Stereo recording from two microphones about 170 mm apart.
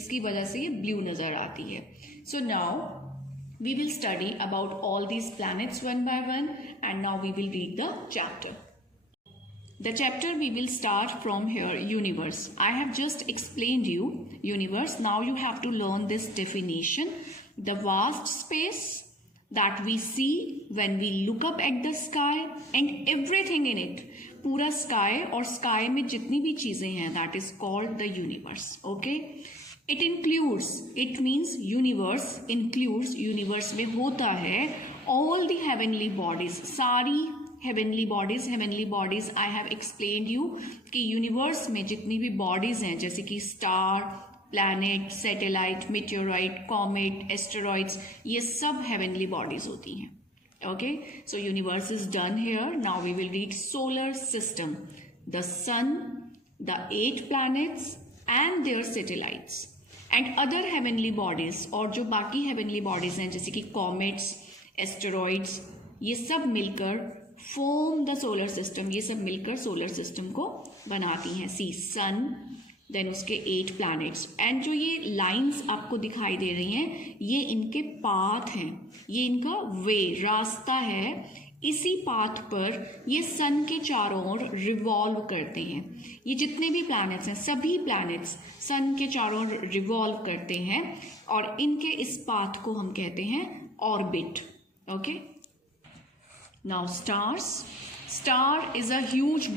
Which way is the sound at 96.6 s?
50° left (ahead or behind).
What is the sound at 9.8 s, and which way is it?
A woman's voice, 50° left (ahead or behind).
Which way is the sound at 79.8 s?
50° left (ahead or behind).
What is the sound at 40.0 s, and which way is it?
A woman's voice, 55° left (ahead or behind).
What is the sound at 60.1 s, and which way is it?
A woman's voice, 50° left (ahead or behind).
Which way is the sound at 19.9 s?
55° left (ahead or behind).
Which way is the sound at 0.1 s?
55° left (ahead or behind).